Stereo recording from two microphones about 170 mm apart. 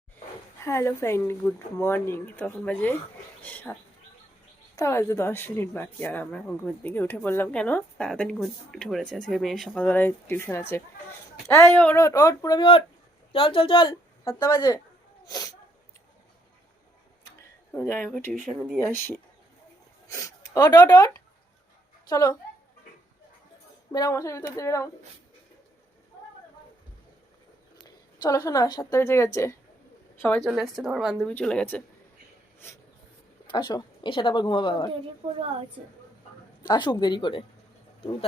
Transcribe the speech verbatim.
Hello friend, good morning. তখন বাজে সাতটা বাজে দশ মিনিট বাকি, আর আমরা এখন ঘুম থেকে উঠে পড়লাম। কেন তাড়াতাড়ি ঘুম উঠে পড়েছে? আজকে মেয়ের সকালবেলায় টিউশন আছে। এই ওট ওট ওট পুরবি ওট, চল চল চল, সাতটা বাজে। যাই হোক, টিউশনে দিয়ে আসি। ওট ওট ওট, চলো বেরাও, মশার ভিতর দিয়ে বেরাও। চলো শোনা, সাতটা বেজে গেছে, সবাই চলে এসছে, তোমার বান্ধবী চলে গেছে। আসো, এর সাথে আবার ঘুমাবো আবার। আসুক দেরি করে তুমি।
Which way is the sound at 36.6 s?
25° left (ahead or behind).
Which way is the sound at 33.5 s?
25° left (ahead or behind).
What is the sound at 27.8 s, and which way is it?
A woman's voice, 20° left (ahead or behind).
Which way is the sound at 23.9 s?
20° left (ahead or behind).